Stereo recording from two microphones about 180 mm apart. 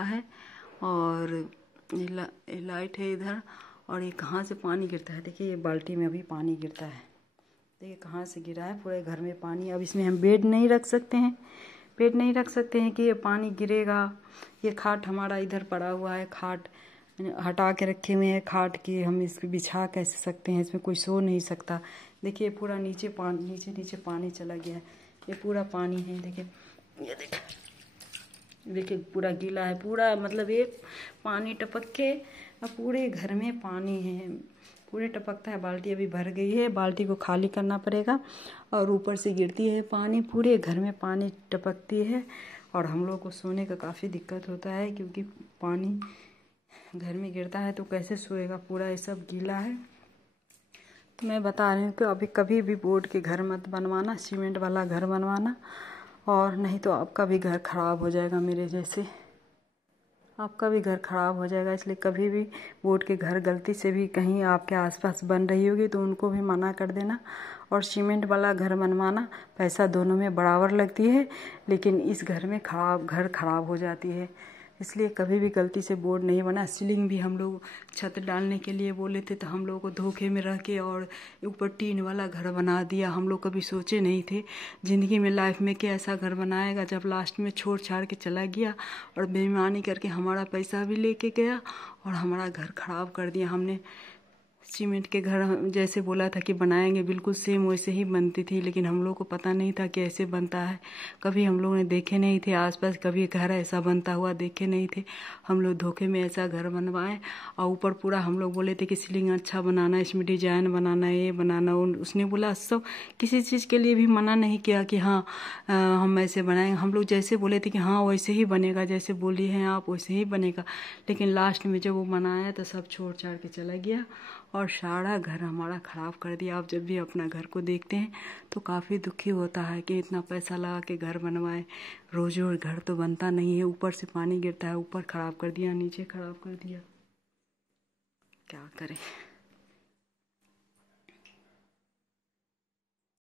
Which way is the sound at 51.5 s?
25° right (ahead or behind).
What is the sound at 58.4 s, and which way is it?
A woman's voice, 25° right (ahead or behind).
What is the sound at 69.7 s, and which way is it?
Speech, centre (ahead or behind).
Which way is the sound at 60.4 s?
20° right (ahead or behind).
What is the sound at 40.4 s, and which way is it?
Speech, centre (ahead or behind).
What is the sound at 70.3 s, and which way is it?
Speech, 5° right (ahead or behind).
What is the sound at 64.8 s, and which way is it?
A woman's voice, 10° right (ahead or behind).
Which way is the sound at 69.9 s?
15° right (ahead or behind).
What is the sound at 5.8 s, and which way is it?
Speech, 10° right (ahead or behind).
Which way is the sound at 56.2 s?
Centre (ahead or behind).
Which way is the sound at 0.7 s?
5° left (ahead or behind).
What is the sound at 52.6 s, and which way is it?
A woman's voice, 5° right (ahead or behind).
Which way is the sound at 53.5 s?
Centre (ahead or behind).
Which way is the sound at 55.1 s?
20° right (ahead or behind).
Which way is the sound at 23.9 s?
10° left (ahead or behind).